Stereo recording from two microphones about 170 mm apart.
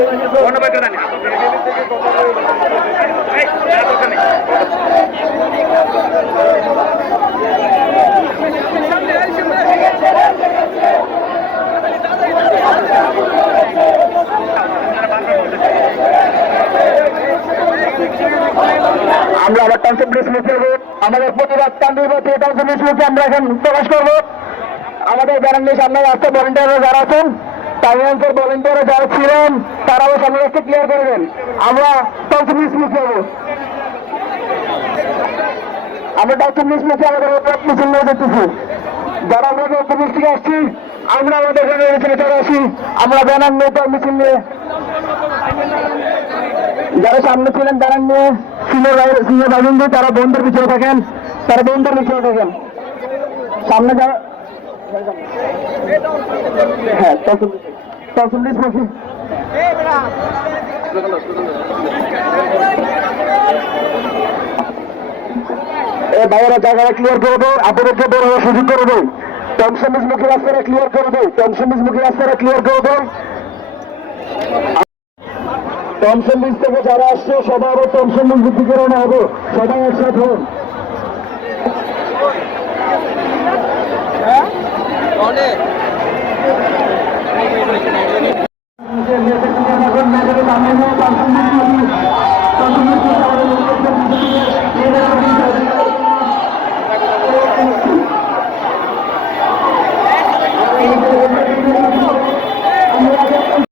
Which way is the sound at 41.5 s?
70° right (ahead or behind).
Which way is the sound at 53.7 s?
50° right (ahead or behind).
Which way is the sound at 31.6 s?
60° right (ahead or behind).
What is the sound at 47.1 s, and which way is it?
A man's voice, 70° right (ahead or behind).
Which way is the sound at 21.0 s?
70° right (ahead or behind).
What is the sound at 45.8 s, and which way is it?
Chatter, 75° right (ahead or behind).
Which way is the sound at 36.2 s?
65° right (ahead or behind).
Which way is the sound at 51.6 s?
70° right (ahead or behind).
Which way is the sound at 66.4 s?
85° right.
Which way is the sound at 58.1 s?
75° right (ahead or behind).